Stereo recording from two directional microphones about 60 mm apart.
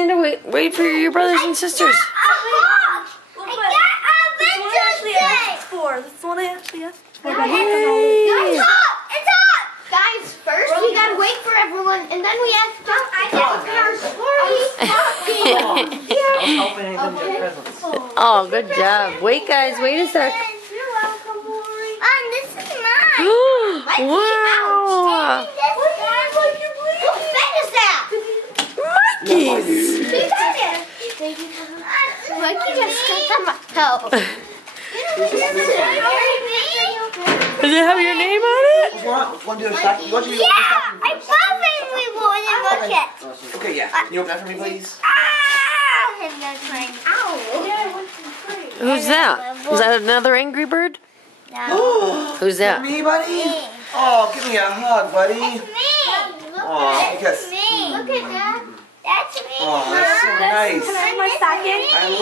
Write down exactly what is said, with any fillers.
Wait, wait for your brothers and sisters. That's the one I actually asked for. Hey. It's up! It's up! Guys, first we gotta wait for everyone, and then we ask John. I gotta get our story. Oh, good job. Wait, guys, wait a sec. You're welcome, Lori. Um, this is mine. Wow. Mikey's. Mikey just cut my toe. Does it have your name on it? Want, want to do a stocking? You want to do yeah, a stocking I probably won't look at. Okay, yeah. Can you open that for me, please? Ah! And that's like, ow. Who's that? Is that another Angry Bird? No. Who's that? Me, buddy? Me. Oh, give me a hug, buddy. It's me. Look oh, at me. Look at that. That's me. Oh, that's so nice. Can I have my stocking?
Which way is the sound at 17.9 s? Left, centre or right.
Centre.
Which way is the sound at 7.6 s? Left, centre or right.
Centre.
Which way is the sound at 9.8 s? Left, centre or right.
Left.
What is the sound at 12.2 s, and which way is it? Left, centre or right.
A woman's voice, left.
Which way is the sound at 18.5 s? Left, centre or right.
Left.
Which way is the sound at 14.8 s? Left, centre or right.
Centre.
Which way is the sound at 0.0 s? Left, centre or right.
Centre.